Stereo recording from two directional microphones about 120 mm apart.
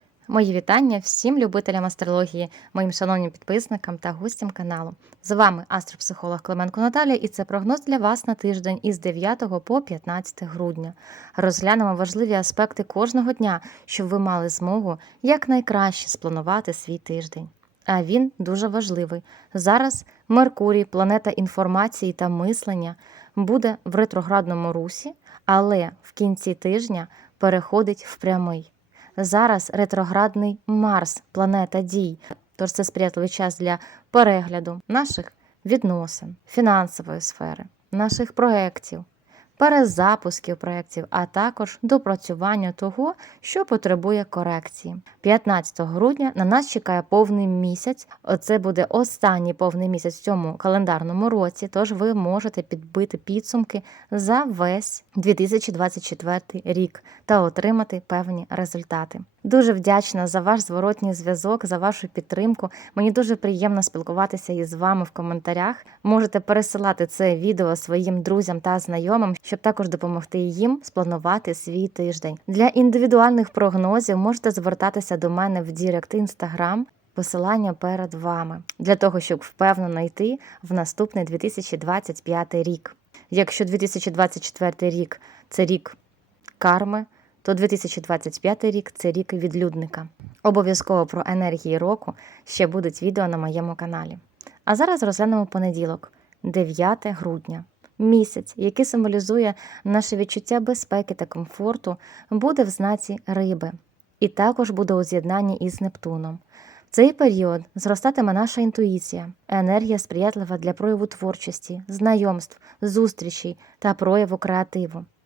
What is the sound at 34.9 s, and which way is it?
A woman's voice, 25° right (ahead or behind).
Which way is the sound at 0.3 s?
50° right (ahead or behind).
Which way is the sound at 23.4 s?
30° right (ahead or behind).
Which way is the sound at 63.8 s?
35° right (ahead or behind).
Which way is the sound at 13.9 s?
25° right (ahead or behind).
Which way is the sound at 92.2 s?
30° right (ahead or behind).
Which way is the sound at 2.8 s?
30° right (ahead or behind).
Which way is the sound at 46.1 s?
35° right (ahead or behind).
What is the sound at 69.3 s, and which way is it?
Speech, 25° right (ahead or behind).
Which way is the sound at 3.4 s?
40° right (ahead or behind).